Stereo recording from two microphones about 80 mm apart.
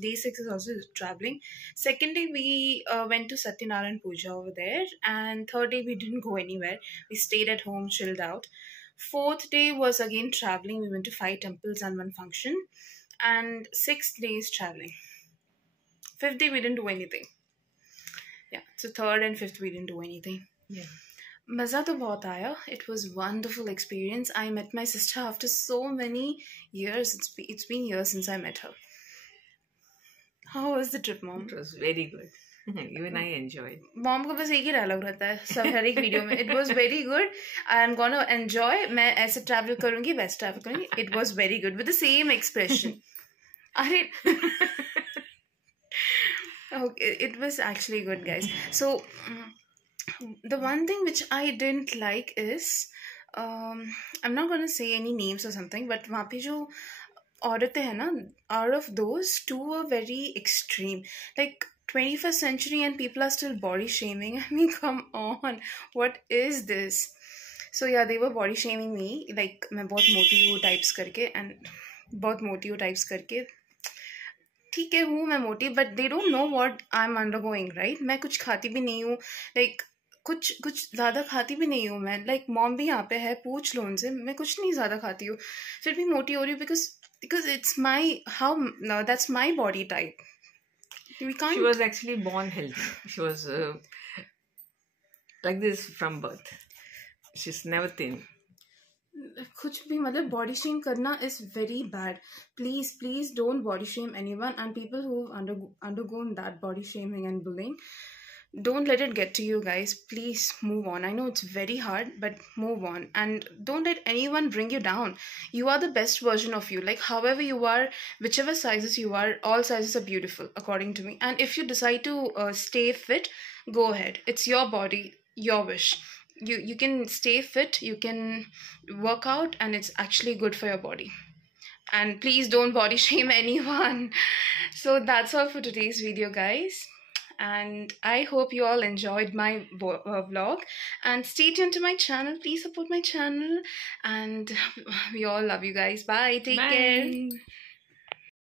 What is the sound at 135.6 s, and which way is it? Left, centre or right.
A woman's voice, left.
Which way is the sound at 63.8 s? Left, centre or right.
Left.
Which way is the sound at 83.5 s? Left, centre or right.
Left.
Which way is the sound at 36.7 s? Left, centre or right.
Left.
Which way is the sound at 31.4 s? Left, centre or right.
Right.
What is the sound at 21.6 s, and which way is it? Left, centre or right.
Speech, left.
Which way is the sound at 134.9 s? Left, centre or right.
Left.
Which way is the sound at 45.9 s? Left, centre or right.
Left.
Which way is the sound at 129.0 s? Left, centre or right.
Left.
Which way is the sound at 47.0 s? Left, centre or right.
Left.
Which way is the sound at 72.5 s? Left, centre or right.
Left.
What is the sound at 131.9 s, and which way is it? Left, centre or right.
A woman's voice, left.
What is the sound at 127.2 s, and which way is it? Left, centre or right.
Speech, left.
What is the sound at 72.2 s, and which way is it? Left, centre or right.
Speech, centre.